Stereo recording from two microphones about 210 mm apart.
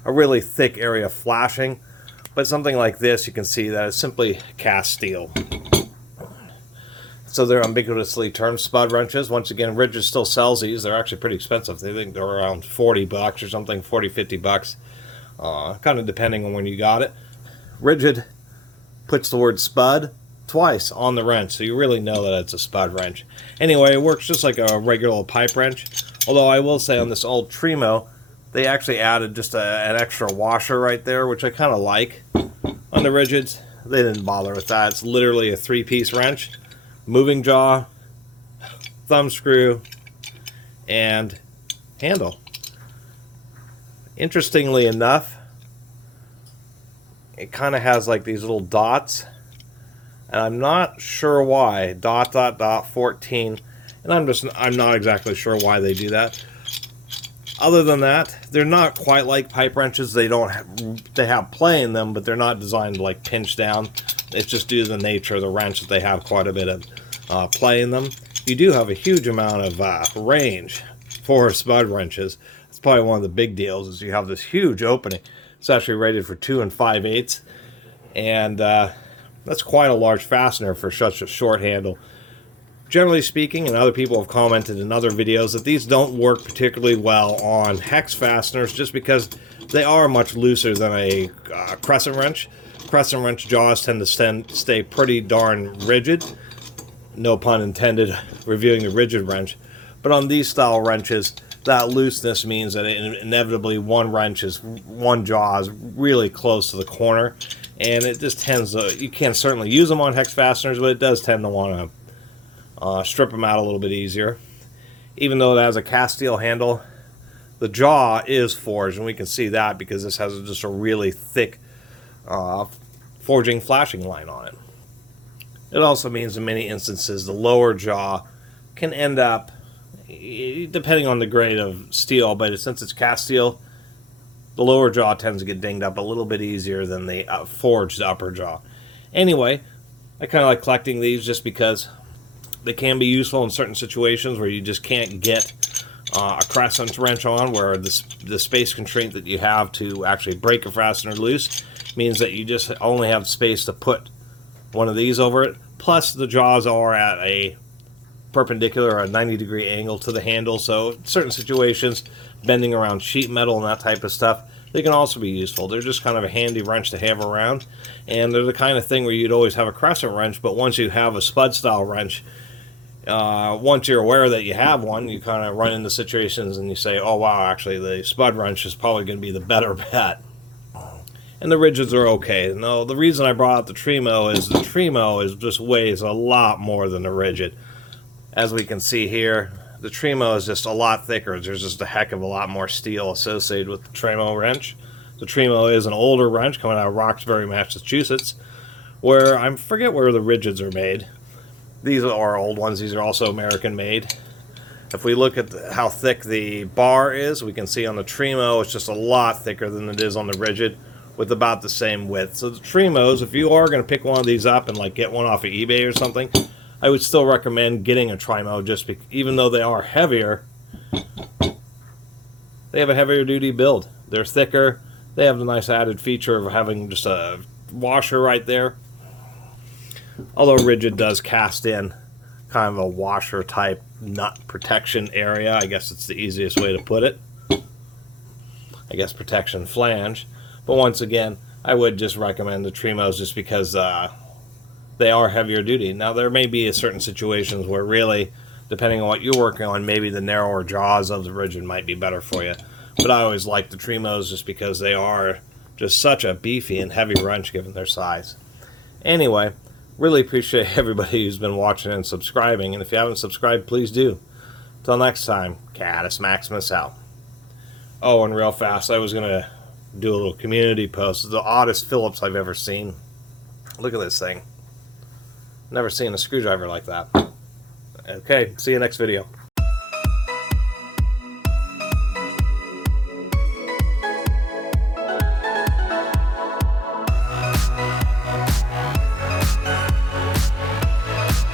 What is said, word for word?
a really thick area of flashing. But something like this, you can see that it's simply cast steel. So they're ubiquitously termed spud wrenches. Once again, Ridgid still sells these. They're actually pretty expensive. They think they're around forty bucks or something, forty, fifty bucks. Uh, kind of depending on when you got it. Ridgid puts the word spud twice on the wrench, so you really know that it's a spud wrench. Anyway, it works just like a regular pipe wrench. Although I will say on this old Trimo, they actually added just a, an extra washer right there, which I kind of like. On the Ridgids, they didn't bother with that. It's literally a three-piece wrench. Moving jaw, thumb screw, and handle. Interestingly enough, it kind of has like these little dots, and I'm not sure why. Dot, dot, dot, fourteen, and I'm just, I'm not exactly sure why they do that. Other than that, they're not quite like pipe wrenches. They don't have, they have play in them, but they're not designed to like pinch down. It's just due to the nature of the wrench that they have quite a bit of uh, play in them. You do have a huge amount of uh, range for spud wrenches. It's probably one of the big deals is you have this huge opening. It's actually rated for two and five eighths, and uh, that's quite a large fastener for such a short handle. Generally speaking, and other people have commented in other videos, that these don't work particularly well on hex fasteners just because they are much looser than a uh, crescent wrench. Crescent wrench jaws tend to stand, stay pretty darn rigid. No pun intended, reviewing the Ridgid wrench. But on these style wrenches, that looseness means that it, inevitably one wrench is, one jaw is really close to the corner. And it just tends to, you can certainly use them on hex fasteners, but it does tend to want to Uh, strip them out a little bit easier. Even though it has a cast steel handle, the jaw is forged, and we can see that because this has just a really thick uh, forging flashing line on it. It also means in many instances the lower jaw can end up, depending on the grade of steel, but since it's cast steel, the lower jaw tends to get dinged up a little bit easier than the uh, forged upper jaw. Anyway, I kind of like collecting these just because they can be useful in certain situations where you just can't get uh, a crescent wrench on, where the, the space constraint that you have to actually break a fastener loose means that you just only have space to put one of these over it. Plus, the jaws are at a perpendicular or a ninety degree angle to the handle, so in certain situations, bending around sheet metal and that type of stuff, they can also be useful. They're just kind of a handy wrench to have around, and they're the kind of thing where you'd always have a crescent wrench, but once you have a spud style wrench, Uh, once you're aware that you have one, you kind of run into situations and you say, oh wow, actually the spud wrench is probably going to be the better bet. And the Ridgids are okay. No, the reason I brought out the Trimo is the Trimo is just weighs a lot more than the Ridgid. As we can see here, the Trimo is just a lot thicker. There's just a heck of a lot more steel associated with the Trimo wrench. The Trimo is an older wrench coming out of Roxbury, Massachusetts, where I forget where the Ridgids are made. These are old ones. These are also American made. If we look at the, how thick the bar is, we can see on the Trimo it's just a lot thicker than it is on the Ridgid, with about the same width. So the Trimos, if you are going to pick one of these up and like get one off of eBay or something, I would still recommend getting a Trimo, just because, even though they are heavier, they have a heavier duty build. They're thicker. They have the nice added feature of having just a washer right there. Although Ridgid does cast in kind of a washer type nut protection area. I guess it's the easiest way to put it. I guess protection flange. But once again, I would just recommend the Trimos just because uh, they are heavier duty. Now there may be certain situations where really, depending on what you're working on, maybe the narrower jaws of the Ridgid might be better for you. But I always like the Trimos just because they are just such a beefy and heavy wrench given their size. Anyway, really appreciate everybody who's been watching and subscribing, and if you haven't subscribed, please do. Till next time, Catus Maximus out. Oh, and real fast, I was going to do a little community post. It's the oddest Phillips I've ever seen. Look at this thing. Never seen a screwdriver like that. Okay, see you next video.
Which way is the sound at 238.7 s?
20° left (ahead or behind).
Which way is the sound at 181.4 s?
30° left (ahead or behind).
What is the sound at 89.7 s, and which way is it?
Speech, 40° left (ahead or behind).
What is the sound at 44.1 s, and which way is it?
Speech, 40° left (ahead or behind).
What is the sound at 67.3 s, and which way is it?
Speech, 40° left (ahead or behind).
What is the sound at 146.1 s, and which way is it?
Speech, 30° left (ahead or behind).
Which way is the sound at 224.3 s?
25° left (ahead or behind).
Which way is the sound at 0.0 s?
10° left (ahead or behind).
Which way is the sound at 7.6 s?
15° left (ahead or behind).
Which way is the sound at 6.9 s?
20° left (ahead or behind).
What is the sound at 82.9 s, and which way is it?
Speech, 40° left (ahead or behind).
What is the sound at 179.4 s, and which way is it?
Speech, 25° left (ahead or behind).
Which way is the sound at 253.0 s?
25° left (ahead or behind).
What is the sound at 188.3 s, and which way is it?
Speech, 20° left (ahead or behind).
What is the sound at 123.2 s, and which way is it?
Speech, 35° left (ahead or behind).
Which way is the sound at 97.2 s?
30° left (ahead or behind).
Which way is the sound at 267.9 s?
30° left (ahead or behind).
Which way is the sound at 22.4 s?
30° left (ahead or behind).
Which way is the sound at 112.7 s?
25° left (ahead or behind).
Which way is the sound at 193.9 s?
30° left (ahead or behind).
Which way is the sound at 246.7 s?
35° left (ahead or behind).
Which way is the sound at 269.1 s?
30° left (ahead or behind).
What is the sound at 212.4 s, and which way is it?
Speech, 30° left (ahead or behind).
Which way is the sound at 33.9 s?
15° left (ahead or behind).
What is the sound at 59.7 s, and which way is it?
Speech, 20° left (ahead or behind).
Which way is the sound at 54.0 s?
25° left (ahead or behind).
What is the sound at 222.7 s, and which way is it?
Speech, 30° left (ahead or behind).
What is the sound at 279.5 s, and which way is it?
Music, centre (ahead or behind).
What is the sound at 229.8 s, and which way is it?
Speech, 40° left (ahead or behind).